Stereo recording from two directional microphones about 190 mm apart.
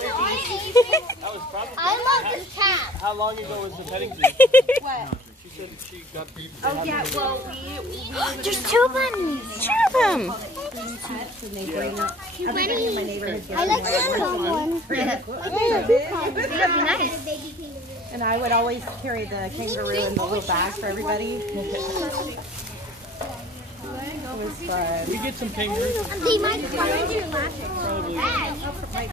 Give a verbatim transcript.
I love this cat. How long ago was the petting zoo? What? She said she got beat. Oh yeah, well we. we There's two of them. Two of them. Yeah. I like the small one. That'd be nice. And I would always carry the kangaroo in the little bag for everybody. It was fun. We get some kangaroos. Probably.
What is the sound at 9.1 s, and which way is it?
Speech, 10° left (ahead or behind).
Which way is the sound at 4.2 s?
10° left (ahead or behind).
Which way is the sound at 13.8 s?
10° left (ahead or behind).